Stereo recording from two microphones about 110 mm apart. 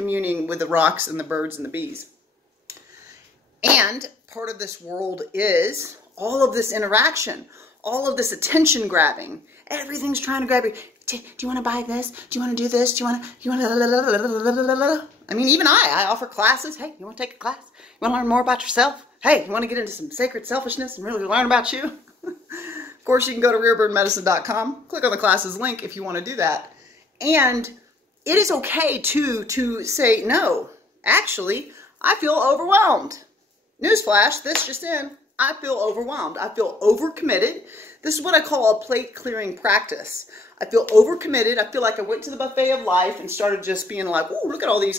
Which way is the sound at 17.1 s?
10° right (ahead or behind).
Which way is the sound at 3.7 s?
20° right (ahead or behind).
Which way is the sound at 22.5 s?
25° right (ahead or behind).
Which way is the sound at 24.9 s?
15° right (ahead or behind).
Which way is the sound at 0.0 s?
20° right (ahead or behind).